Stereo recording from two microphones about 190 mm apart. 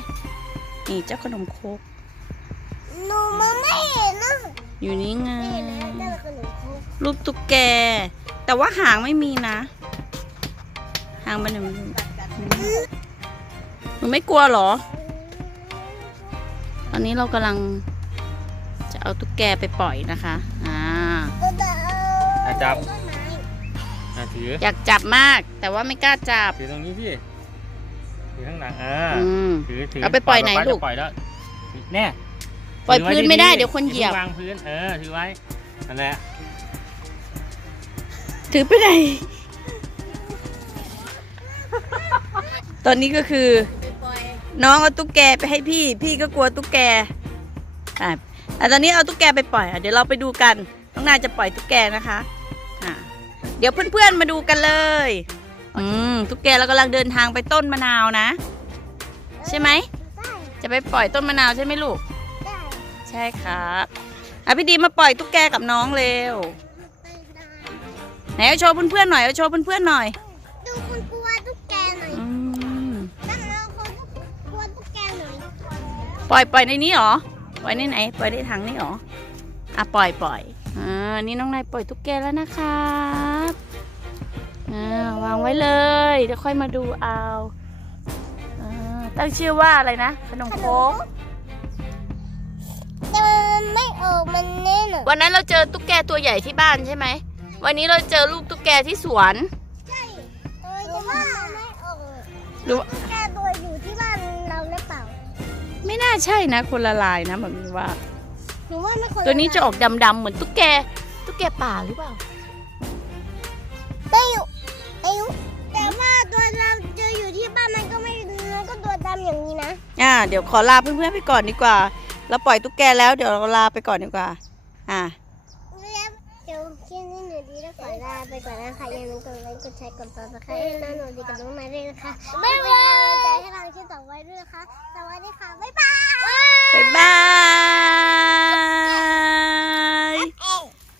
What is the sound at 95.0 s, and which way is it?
Speech, centre (ahead or behind).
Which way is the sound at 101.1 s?
15° right (ahead or behind).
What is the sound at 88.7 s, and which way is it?
Speech, 5° right (ahead or behind).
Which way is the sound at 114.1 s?
20° right (ahead or behind).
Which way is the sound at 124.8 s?
Centre (ahead or behind).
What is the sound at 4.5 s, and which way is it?
A child's voice, 5° right (ahead or behind).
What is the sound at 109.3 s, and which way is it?
Speech, 5° left (ahead or behind).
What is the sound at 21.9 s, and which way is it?
Baby cry, 20° left (ahead or behind).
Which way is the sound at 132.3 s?
30° left (ahead or behind).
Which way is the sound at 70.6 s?
40° right (ahead or behind).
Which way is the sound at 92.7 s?
25° right (ahead or behind).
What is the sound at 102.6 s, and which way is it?
Children playing, 5° right (ahead or behind).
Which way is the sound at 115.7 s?
35° right (ahead or behind).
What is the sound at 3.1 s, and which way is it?
A child's voice, 30° left (ahead or behind).